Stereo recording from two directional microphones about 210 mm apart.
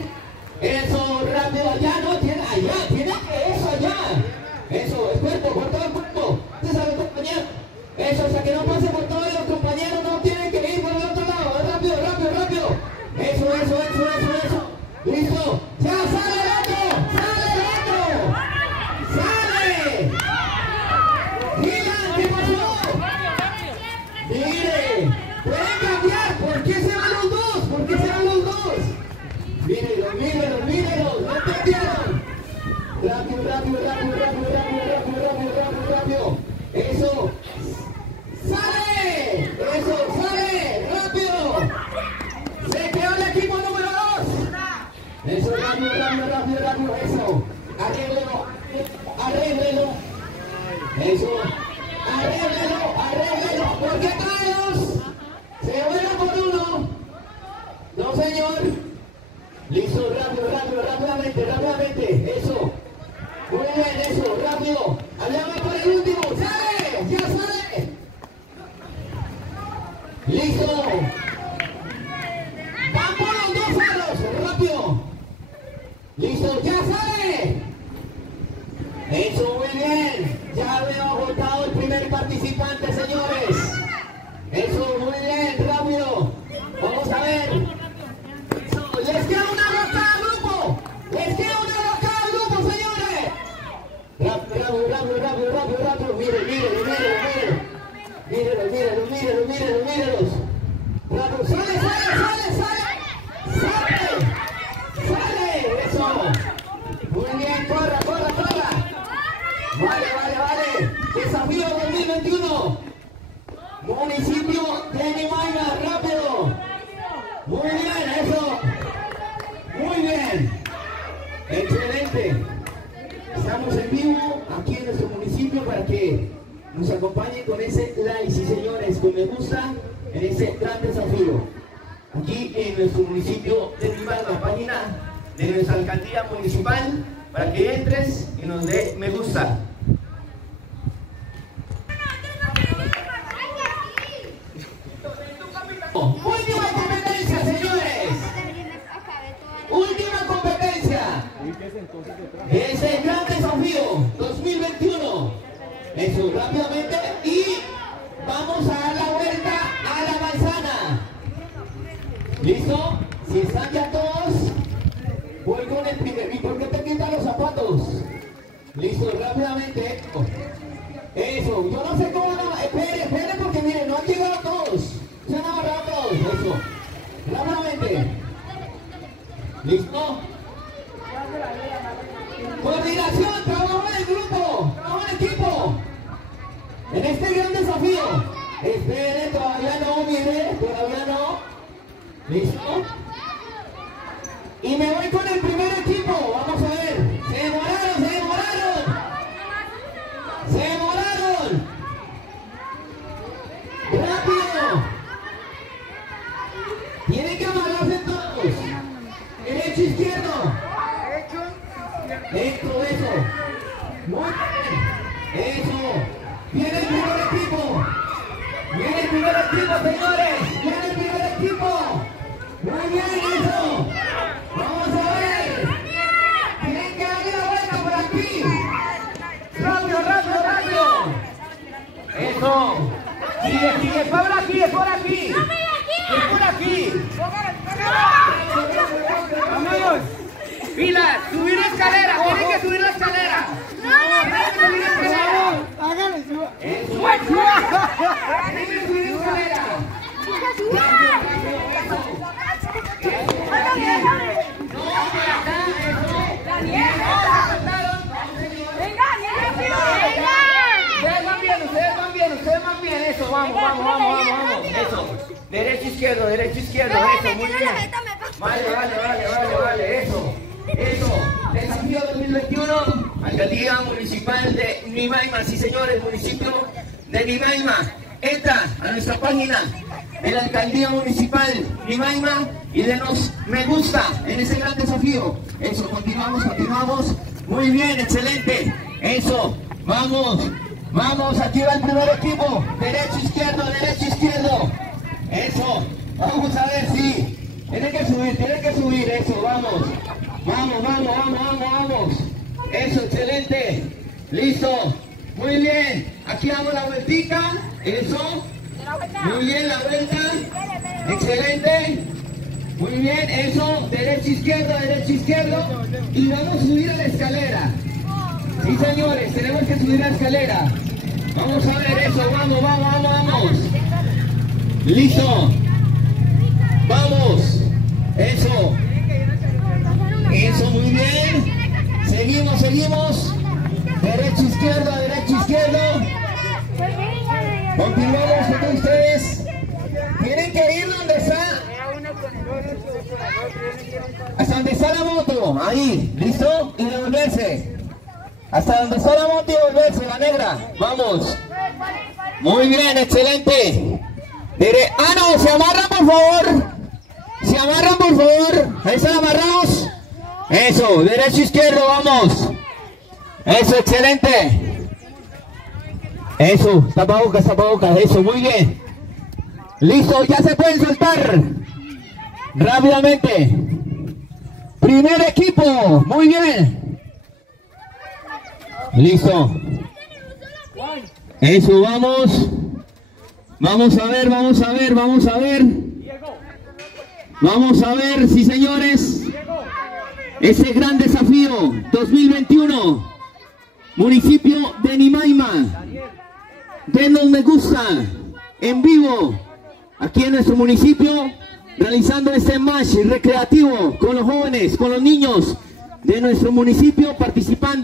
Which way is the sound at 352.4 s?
25° left (ahead or behind).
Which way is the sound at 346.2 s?
5° left (ahead or behind).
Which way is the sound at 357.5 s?
20° left (ahead or behind).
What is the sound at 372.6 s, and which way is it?
Speech, 5° right (ahead or behind).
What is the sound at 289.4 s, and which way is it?
Boat, 25° left (ahead or behind).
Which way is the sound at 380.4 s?
5° left (ahead or behind).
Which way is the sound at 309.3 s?
55° left (ahead or behind).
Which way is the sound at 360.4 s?
15° left (ahead or behind).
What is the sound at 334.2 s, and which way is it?
Speech, 15° right (ahead or behind).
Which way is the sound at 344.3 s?
40° right (ahead or behind).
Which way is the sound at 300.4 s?
40° left (ahead or behind).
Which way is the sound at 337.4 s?
40° right (ahead or behind).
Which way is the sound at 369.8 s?
20° right (ahead or behind).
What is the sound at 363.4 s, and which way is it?
Speech, 5° left (ahead or behind).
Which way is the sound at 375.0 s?
Centre (ahead or behind).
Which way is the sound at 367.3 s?
20° right (ahead or behind).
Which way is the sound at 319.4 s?
50° left (ahead or behind).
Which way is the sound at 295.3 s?
35° right (ahead or behind).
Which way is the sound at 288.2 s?
Centre (ahead or behind).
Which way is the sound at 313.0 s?
50° left (ahead or behind).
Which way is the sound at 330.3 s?
45° right (ahead or behind).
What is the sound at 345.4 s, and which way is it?
Speech, 10° right (ahead or behind).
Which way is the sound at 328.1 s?
55° right (ahead or behind).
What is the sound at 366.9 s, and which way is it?
Speech, 5° right (ahead or behind).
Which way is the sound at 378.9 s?
Centre (ahead or behind).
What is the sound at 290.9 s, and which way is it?
A man's voice, 25° left (ahead or behind).